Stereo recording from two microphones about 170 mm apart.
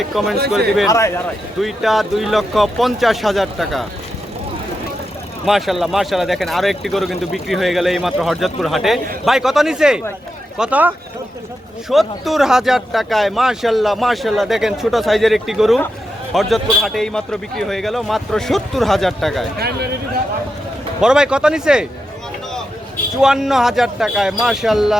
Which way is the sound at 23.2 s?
5° right (ahead or behind).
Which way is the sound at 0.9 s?
15° left (ahead or behind).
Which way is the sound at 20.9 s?
5° right (ahead or behind).